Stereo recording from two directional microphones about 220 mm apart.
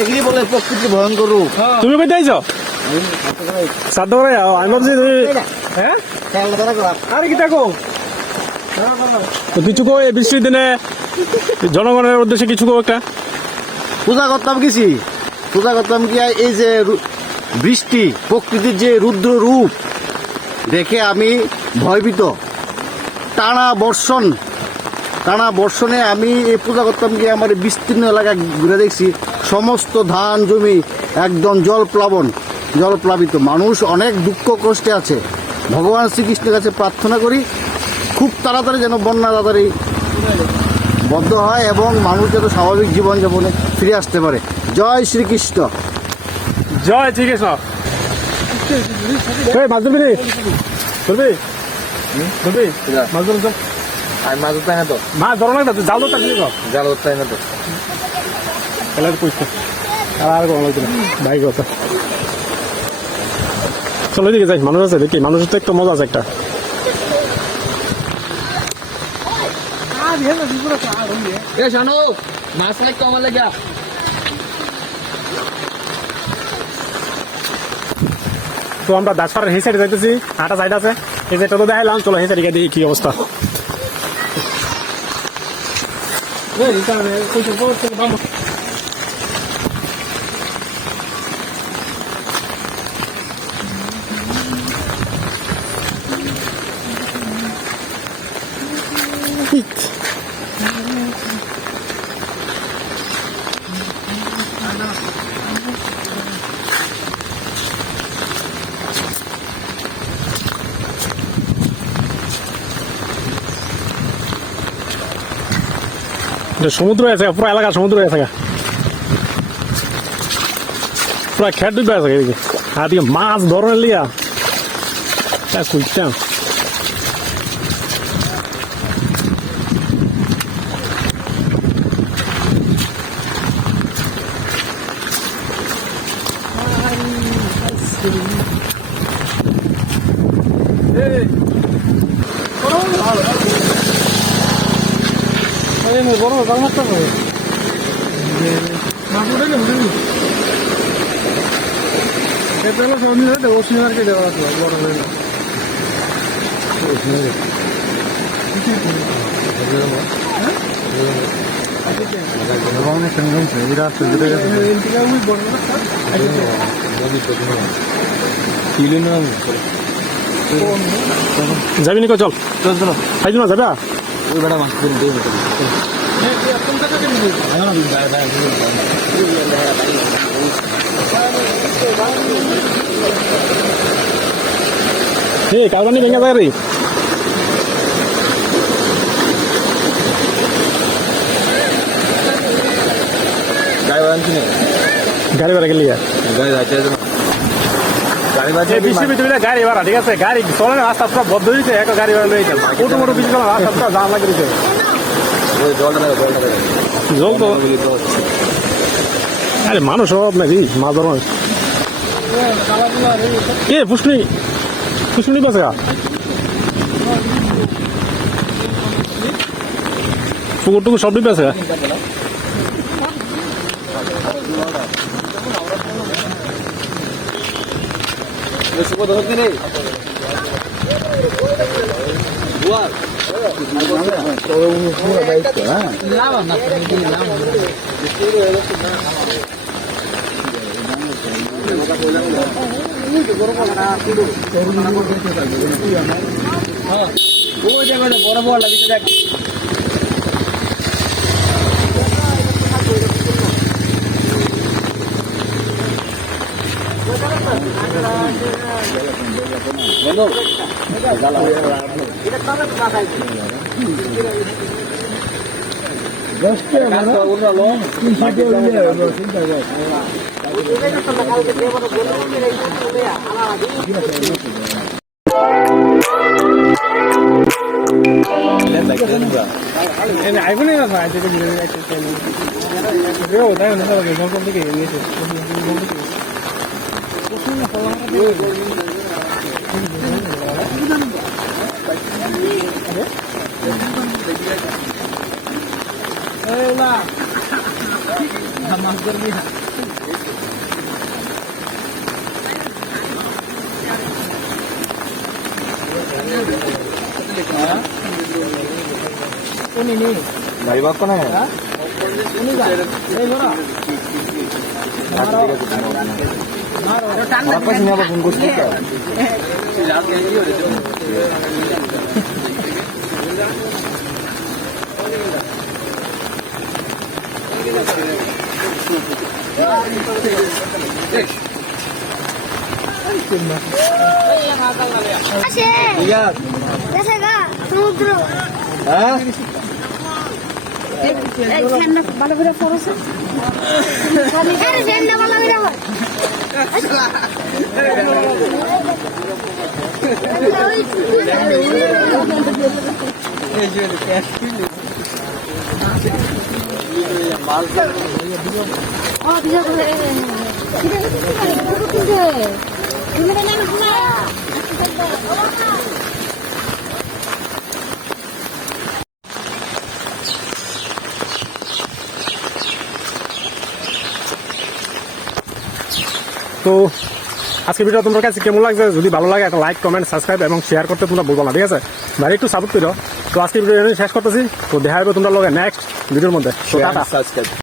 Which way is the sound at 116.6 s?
Centre (ahead or behind).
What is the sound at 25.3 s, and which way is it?
Speech, 5° left (ahead or behind).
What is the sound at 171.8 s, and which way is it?
Speech, centre (ahead or behind).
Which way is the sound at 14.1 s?
5° left (ahead or behind).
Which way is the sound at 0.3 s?
Centre (ahead or behind).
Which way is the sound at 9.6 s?
20° right (ahead or behind).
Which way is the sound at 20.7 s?
5° left (ahead or behind).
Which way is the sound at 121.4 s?
Centre (ahead or behind).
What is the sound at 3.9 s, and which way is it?
Speech, 10° right (ahead or behind).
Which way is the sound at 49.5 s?
15° right (ahead or behind).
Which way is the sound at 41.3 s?
10° left (ahead or behind).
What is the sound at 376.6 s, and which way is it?
Speech, 10° left (ahead or behind).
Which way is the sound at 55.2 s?
Centre (ahead or behind).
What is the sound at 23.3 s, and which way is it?
Speech, 5° left (ahead or behind).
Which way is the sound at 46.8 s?
Centre (ahead or behind).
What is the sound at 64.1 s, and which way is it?
Speech, 10° right (ahead or behind).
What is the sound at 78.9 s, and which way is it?
Speech, 5° left (ahead or behind).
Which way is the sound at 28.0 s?
5° left (ahead or behind).